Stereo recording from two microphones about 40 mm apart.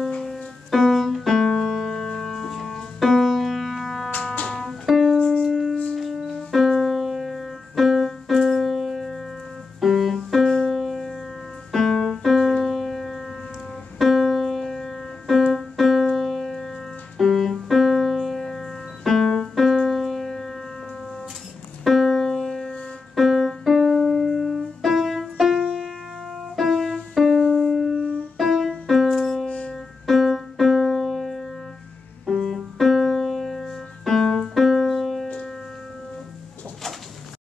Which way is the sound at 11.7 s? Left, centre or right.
Centre.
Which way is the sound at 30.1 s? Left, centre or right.
Centre.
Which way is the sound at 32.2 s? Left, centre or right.
Centre.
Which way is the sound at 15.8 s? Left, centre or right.
Centre.